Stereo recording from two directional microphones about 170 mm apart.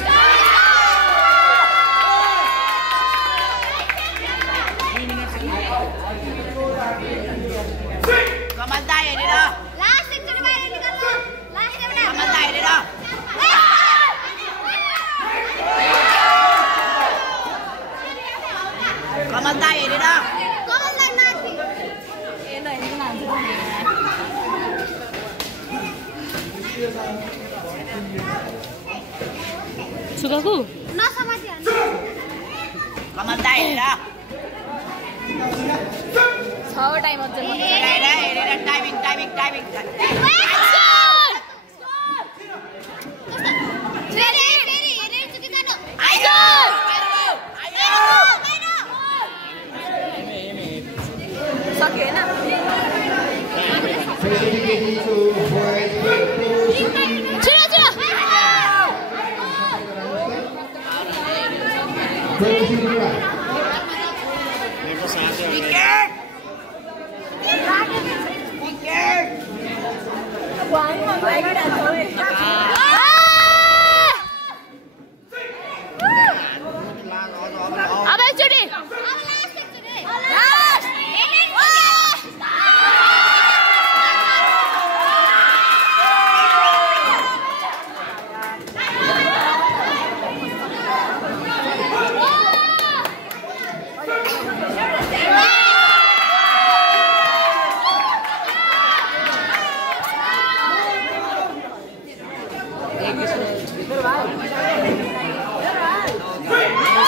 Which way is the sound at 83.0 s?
30° left (ahead or behind).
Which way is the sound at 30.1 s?
35° left (ahead or behind).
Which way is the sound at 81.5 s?
20° right (ahead or behind).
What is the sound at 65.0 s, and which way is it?
Speech, 50° left (ahead or behind).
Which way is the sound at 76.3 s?
50° left (ahead or behind).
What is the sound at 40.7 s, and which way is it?
Crowd, 30° left (ahead or behind).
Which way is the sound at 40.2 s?
45° left (ahead or behind).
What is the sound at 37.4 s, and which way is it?
Speech, 45° left (ahead or behind).